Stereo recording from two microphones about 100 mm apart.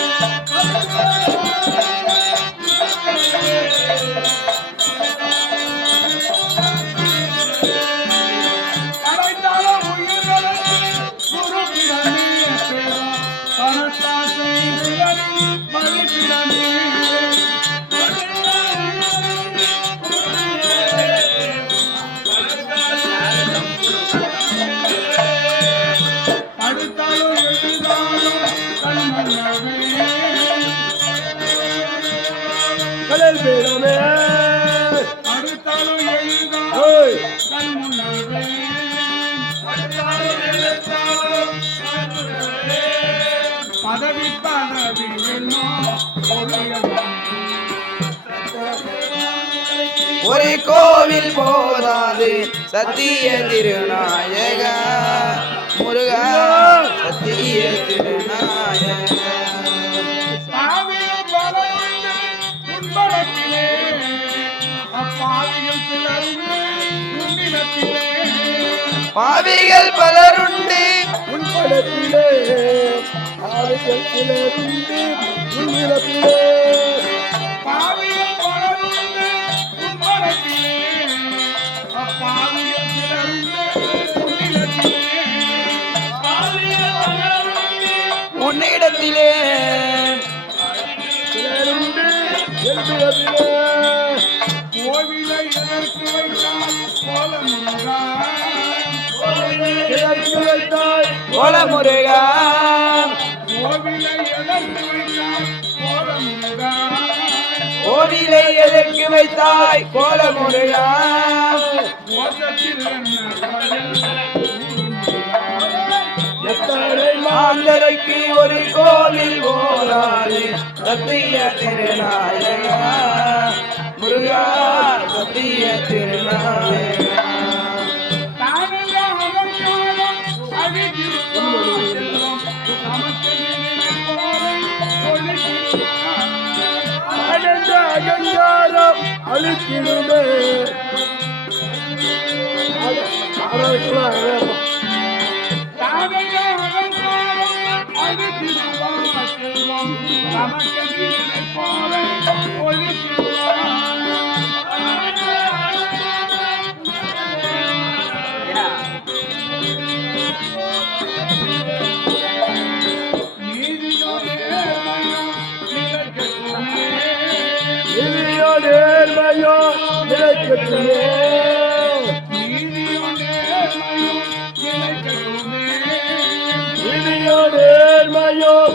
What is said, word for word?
பதவி பதவி ஒரு கோவில் போதாது சத்திய திருநாயக முருகா சத்திய திருநாயக பாவிகள் பலருண்டு உன் படத்திலே பாவிகள் சிலருண்டு உன் இழப்பிலே பாவிகள் பலருண்டு உன் படத்திலே பாவிகள் சிலருண்டு உன் இழப்பிலே பாவிகள் பலருண்டு உன் இடத்திலே சிலருண்டு என் இழப்பிலே கோவிலை எதற்கு வைத்தால் கோலமுருகா எதற்கு வைத்தால் கோலமுருகா கோவிலை எதற்கு வைத்தால் கோலமுருகா கோவிலை எதற்கு வைத்தாய் கோலமுருகா எத்தனை மாந்தரைக்கு ஒரு கோவில் போராது சத்திய திருநாயகா முருகா சத்திய திருநாயகா அழித்திடுமே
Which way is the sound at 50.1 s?
Centre (ahead or behind).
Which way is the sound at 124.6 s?
10° left (ahead or behind).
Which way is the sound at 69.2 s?
Centre (ahead or behind).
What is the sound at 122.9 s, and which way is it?
Music, 40° left (ahead or behind).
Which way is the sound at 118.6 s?
15° left (ahead or behind).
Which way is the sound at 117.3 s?
10° left (ahead or behind).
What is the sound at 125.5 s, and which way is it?
Music, 40° left (ahead or behind).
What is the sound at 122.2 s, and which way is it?
Chant, 10° left (ahead or behind).